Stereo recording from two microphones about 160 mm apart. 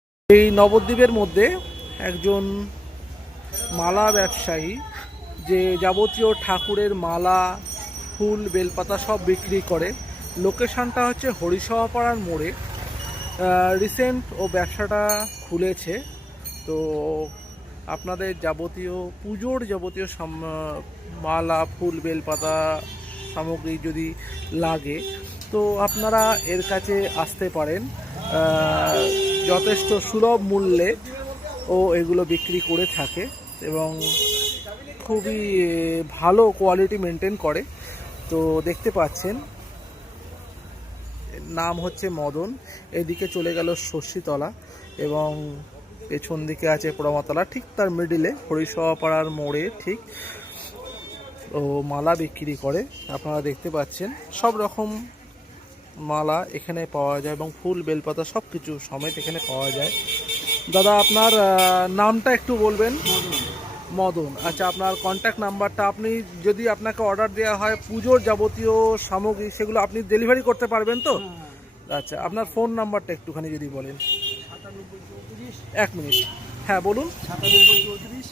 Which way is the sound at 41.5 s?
15° left (ahead or behind).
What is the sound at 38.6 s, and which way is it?
Speech, 15° left (ahead or behind).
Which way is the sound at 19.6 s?
10° left (ahead or behind).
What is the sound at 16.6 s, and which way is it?
Train, 5° left (ahead or behind).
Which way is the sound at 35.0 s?
10° left (ahead or behind).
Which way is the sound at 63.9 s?
5° left (ahead or behind).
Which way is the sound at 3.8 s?
10° left (ahead or behind).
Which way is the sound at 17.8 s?
5° left (ahead or behind).